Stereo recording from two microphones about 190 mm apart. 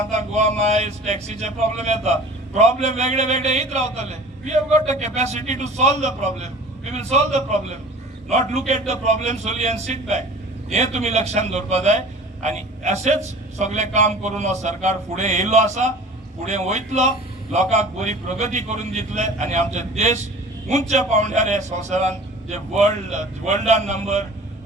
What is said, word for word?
आता Goa miles टॅक्सीचे problem येता problem वेगळे वेगळे येत रावतले we have got the capacity to solve the problem we will solve the problem not look at the problems only and seat back हे तुम्ही लक्षात दवरपा जाय आणि असेच सगळे काम करून हो सरकार फुडें येयल्लो आसा फुडें वयतलो लोकांक बरी प्रगती करून दितले आणि आमचे देश उंच पावंड्यार हे संवसारान जे वर्ल्ड वर्ल्डान नंबर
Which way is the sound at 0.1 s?
35° right (ahead or behind).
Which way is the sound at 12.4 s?
35° right (ahead or behind).